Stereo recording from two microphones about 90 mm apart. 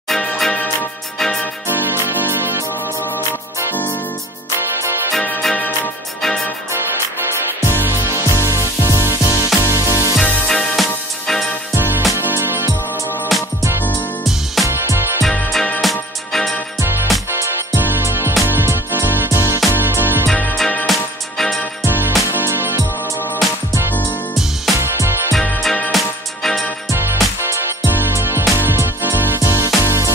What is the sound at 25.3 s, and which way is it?
Music, centre (ahead or behind).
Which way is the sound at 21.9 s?
25° right (ahead or behind).